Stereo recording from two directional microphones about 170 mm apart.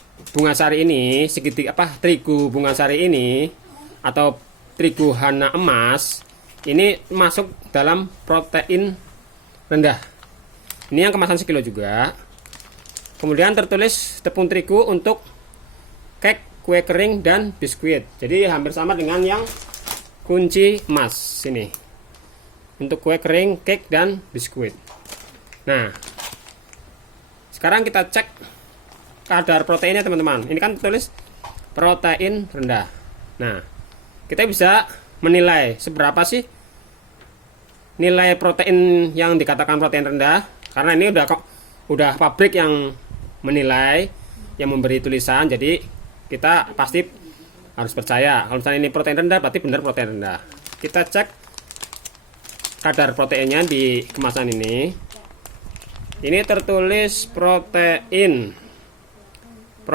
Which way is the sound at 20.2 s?
60° right (ahead or behind).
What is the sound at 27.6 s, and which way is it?
Speech, 70° right (ahead or behind).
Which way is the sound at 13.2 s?
70° right (ahead or behind).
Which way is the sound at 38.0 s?
70° right (ahead or behind).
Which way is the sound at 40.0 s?
65° right (ahead or behind).